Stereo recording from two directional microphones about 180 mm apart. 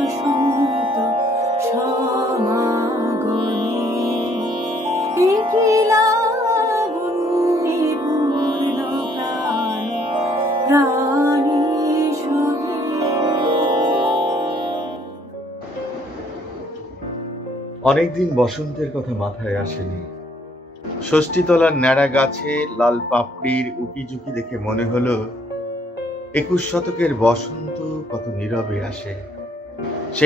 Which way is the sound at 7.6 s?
15° right (ahead or behind).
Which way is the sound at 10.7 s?
15° right (ahead or behind).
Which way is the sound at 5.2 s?
20° right (ahead or behind).